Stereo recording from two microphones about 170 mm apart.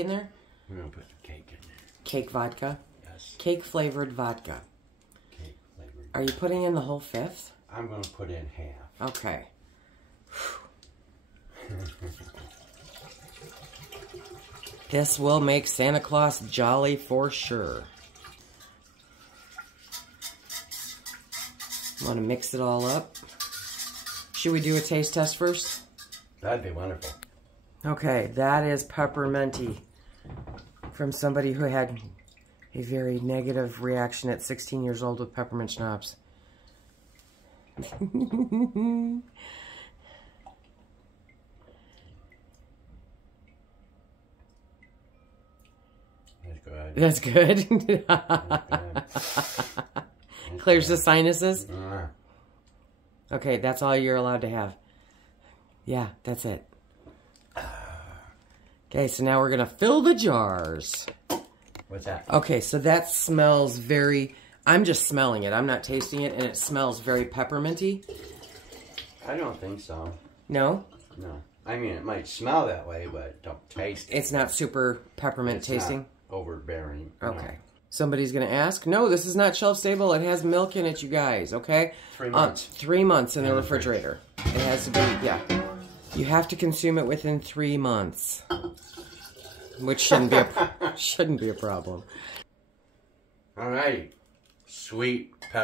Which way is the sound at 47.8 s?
30° right (ahead or behind).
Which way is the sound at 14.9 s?
35° right (ahead or behind).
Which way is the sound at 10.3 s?
40° right (ahead or behind).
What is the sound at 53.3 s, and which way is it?
Speech, 30° right (ahead or behind).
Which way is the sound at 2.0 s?
30° right (ahead or behind).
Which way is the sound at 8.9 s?
30° right (ahead or behind).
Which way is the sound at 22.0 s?
40° right (ahead or behind).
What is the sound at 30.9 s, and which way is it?
Speech, 20° right (ahead or behind).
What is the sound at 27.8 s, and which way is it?
Speech, 15° right (ahead or behind).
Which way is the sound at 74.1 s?
35° right (ahead or behind).